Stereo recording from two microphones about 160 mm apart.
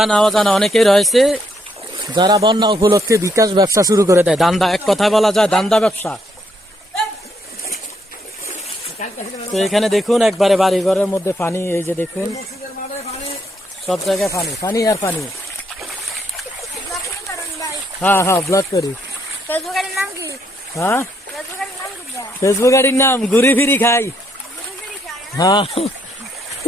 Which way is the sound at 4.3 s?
Centre (ahead or behind).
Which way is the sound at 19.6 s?
Centre (ahead or behind).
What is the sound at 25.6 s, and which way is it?
Speech, 40° left (ahead or behind).